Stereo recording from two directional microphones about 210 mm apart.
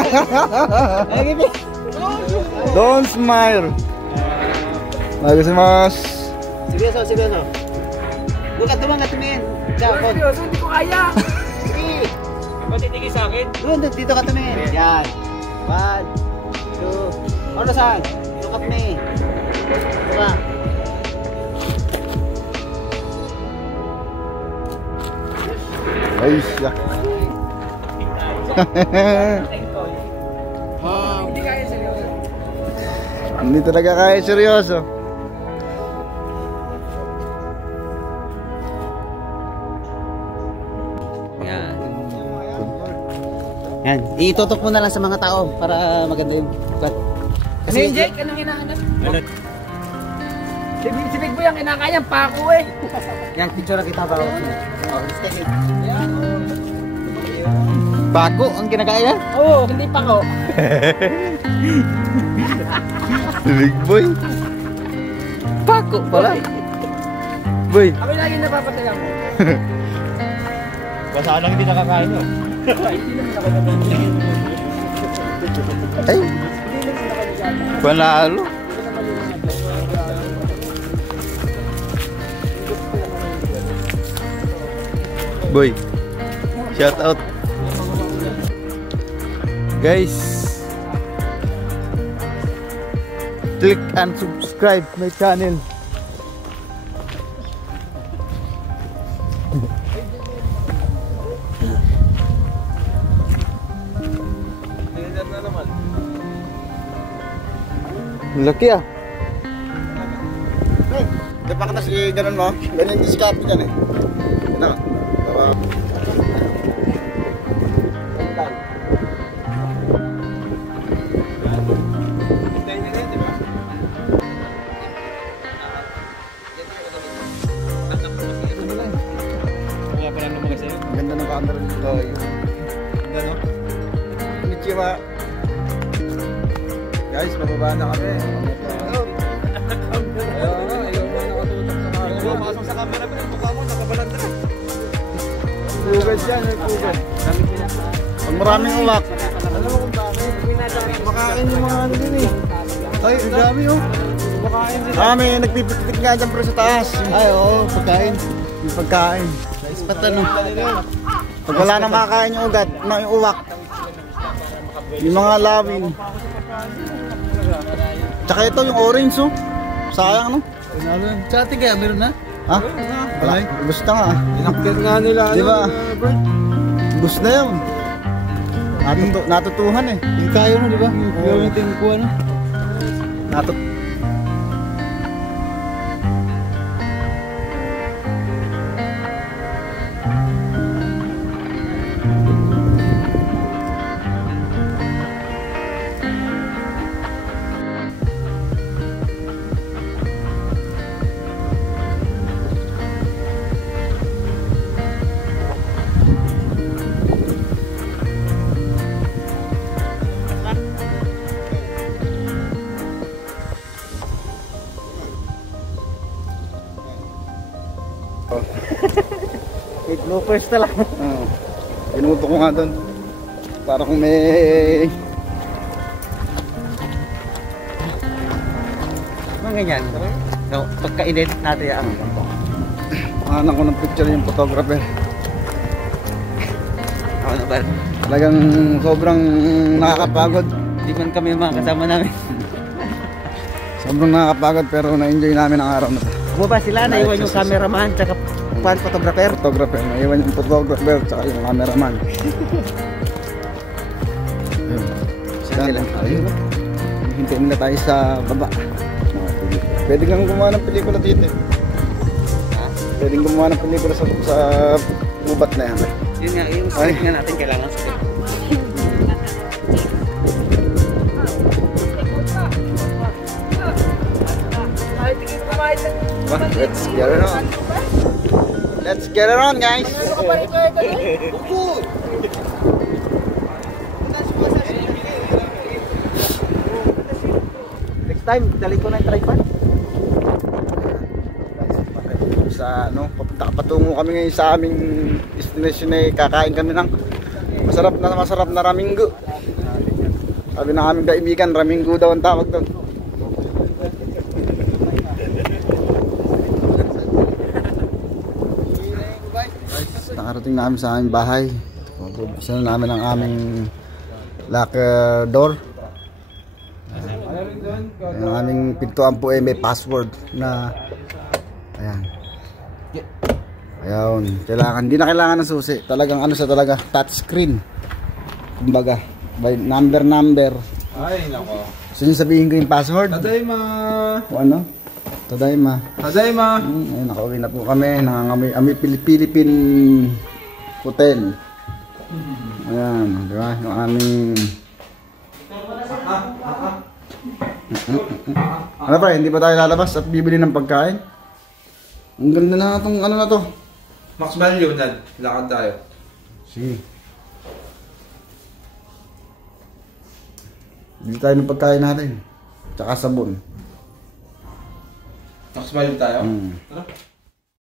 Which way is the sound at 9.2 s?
45° left (ahead or behind).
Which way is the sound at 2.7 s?
10° left (ahead or behind).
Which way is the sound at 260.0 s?
10° right (ahead or behind).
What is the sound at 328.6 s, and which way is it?
Speech, 30° left (ahead or behind).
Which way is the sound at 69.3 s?
Centre (ahead or behind).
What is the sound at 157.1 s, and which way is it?
Music, 35° right (ahead or behind).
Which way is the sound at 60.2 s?
5° right (ahead or behind).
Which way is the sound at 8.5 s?
45° left (ahead or behind).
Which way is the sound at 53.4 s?
20° left (ahead or behind).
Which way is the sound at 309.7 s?
10° left (ahead or behind).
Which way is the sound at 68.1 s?
10° right (ahead or behind).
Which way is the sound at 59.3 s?
25° left (ahead or behind).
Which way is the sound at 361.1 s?
15° right (ahead or behind).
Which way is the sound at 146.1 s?
15° left (ahead or behind).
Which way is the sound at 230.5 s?
5° left (ahead or behind).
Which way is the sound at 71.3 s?
20° right (ahead or behind).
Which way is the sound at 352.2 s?
25° left (ahead or behind).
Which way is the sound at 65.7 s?
5° left (ahead or behind).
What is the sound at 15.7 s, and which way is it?
Speech, 30° left (ahead or behind).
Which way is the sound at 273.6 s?
Centre (ahead or behind).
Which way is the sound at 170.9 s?
50° right (ahead or behind).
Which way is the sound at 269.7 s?
Centre (ahead or behind).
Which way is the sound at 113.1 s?
25° right (ahead or behind).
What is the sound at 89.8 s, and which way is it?
Speech, centre (ahead or behind).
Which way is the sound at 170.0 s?
20° right (ahead or behind).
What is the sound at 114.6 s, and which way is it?
Speech, 50° right (ahead or behind).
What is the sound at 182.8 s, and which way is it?
Music, 5° right (ahead or behind).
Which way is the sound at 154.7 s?
10° right (ahead or behind).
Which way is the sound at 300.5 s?
10° left (ahead or behind).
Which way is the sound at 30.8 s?
25° right (ahead or behind).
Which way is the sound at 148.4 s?
5° right (ahead or behind).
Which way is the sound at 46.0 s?
25° left (ahead or behind).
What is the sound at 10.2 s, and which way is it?
Speech, 5° left (ahead or behind).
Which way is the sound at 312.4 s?
25° left (ahead or behind).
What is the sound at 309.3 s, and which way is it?
Vehicle, 10° right (ahead or behind).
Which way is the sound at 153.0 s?
50° right (ahead or behind).